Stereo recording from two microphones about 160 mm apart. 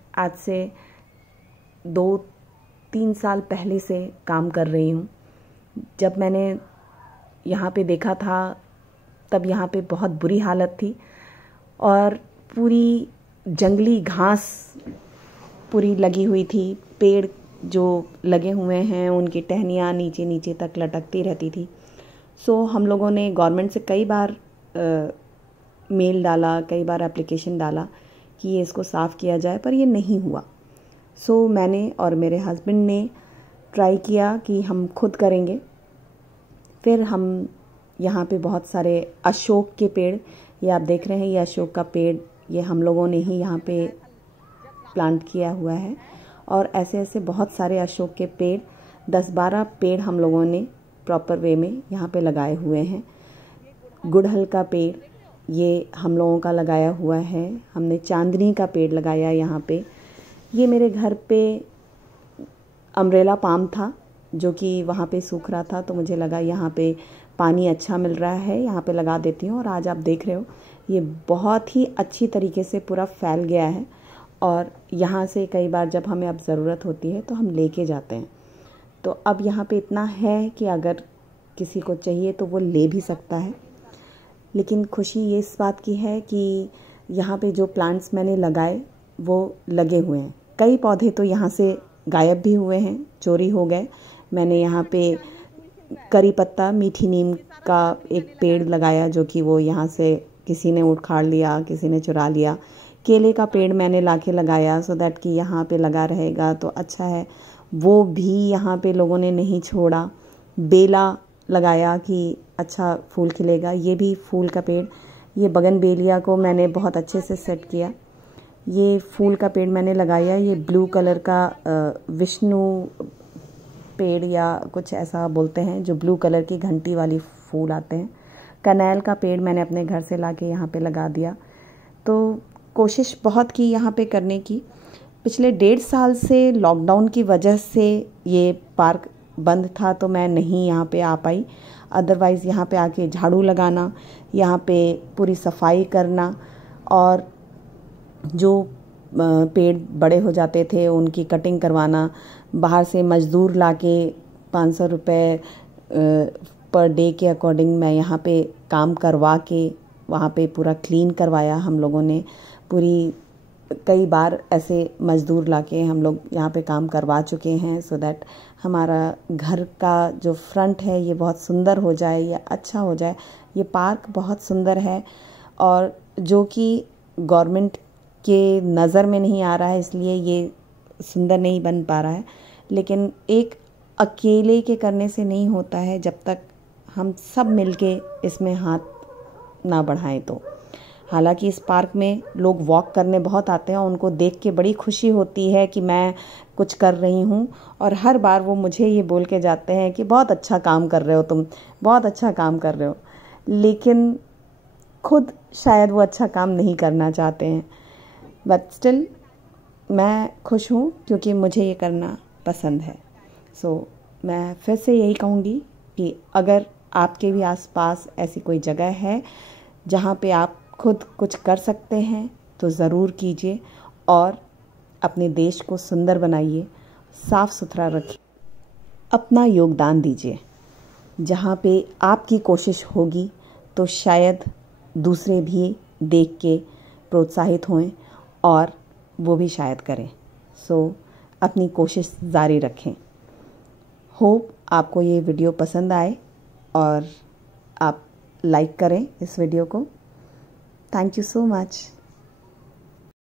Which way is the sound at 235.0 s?
20° right (ahead or behind).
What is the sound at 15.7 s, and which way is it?
A woman's voice, 5° right (ahead or behind).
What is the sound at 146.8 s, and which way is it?
Speech, 20° right (ahead or behind).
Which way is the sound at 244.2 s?
25° right (ahead or behind).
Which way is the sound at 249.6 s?
15° right (ahead or behind).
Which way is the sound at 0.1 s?
15° right (ahead or behind).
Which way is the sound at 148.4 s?
20° right (ahead or behind).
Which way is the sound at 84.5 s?
20° right (ahead or behind).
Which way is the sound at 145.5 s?
20° right (ahead or behind).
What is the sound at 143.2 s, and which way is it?
Speech, 30° right (ahead or behind).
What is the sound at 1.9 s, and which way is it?
A woman's voice, 10° right (ahead or behind).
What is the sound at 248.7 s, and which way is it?
A woman's voice, 5° left (ahead or behind).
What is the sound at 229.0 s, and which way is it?
Speech, 35° right (ahead or behind).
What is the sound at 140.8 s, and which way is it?
A woman's voice, 30° right (ahead or behind).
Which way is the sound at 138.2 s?
5° left (ahead or behind).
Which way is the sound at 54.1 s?
15° right (ahead or behind).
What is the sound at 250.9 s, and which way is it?
A woman's voice, 20° right (ahead or behind).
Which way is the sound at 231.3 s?
30° right (ahead or behind).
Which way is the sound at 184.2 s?
30° right (ahead or behind).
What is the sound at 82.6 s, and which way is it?
A woman's voice, 25° right (ahead or behind).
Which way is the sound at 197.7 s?
35° right (ahead or behind).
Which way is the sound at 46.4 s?
10° right (ahead or behind).